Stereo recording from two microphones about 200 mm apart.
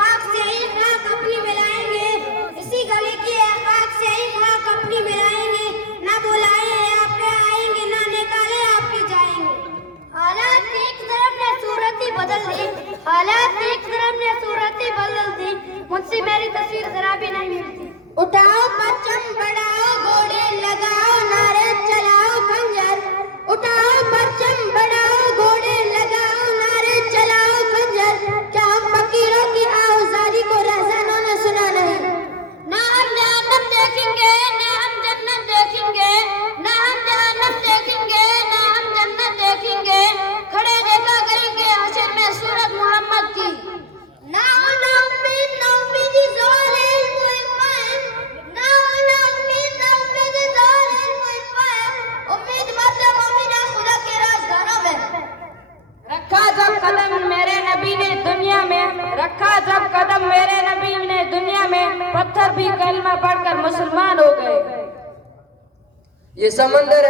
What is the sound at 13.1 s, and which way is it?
Child singing, centre (ahead or behind).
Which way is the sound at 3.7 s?
40° right (ahead or behind).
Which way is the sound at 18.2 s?
40° right (ahead or behind).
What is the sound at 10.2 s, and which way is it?
Child singing, 55° right (ahead or behind).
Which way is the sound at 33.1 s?
20° right (ahead or behind).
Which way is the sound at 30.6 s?
45° right (ahead or behind).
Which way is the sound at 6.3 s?
35° right (ahead or behind).